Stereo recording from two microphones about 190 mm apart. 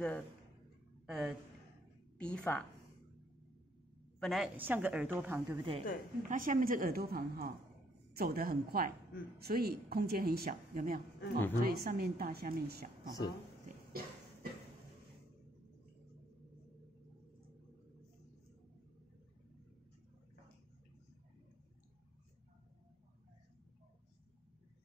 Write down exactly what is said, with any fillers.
个呃笔法，本来像个耳朵旁，对不对？对。它下面这个耳朵旁哈、哦，走得很快，嗯，所以空间很小，有没有？嗯。哦、所以上面大，下面小。哦、是。对。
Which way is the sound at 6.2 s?
45° right (ahead or behind).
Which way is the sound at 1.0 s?
5° right (ahead or behind).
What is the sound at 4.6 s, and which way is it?
A woman's voice, 10° right (ahead or behind).